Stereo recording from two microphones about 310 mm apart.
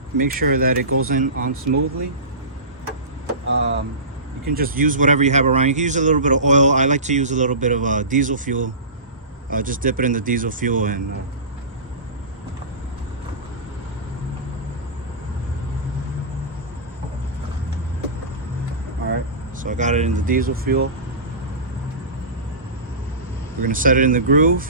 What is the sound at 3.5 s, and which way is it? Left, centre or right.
A man's voice, right.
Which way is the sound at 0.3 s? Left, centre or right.
Right.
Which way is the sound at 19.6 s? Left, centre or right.
Right.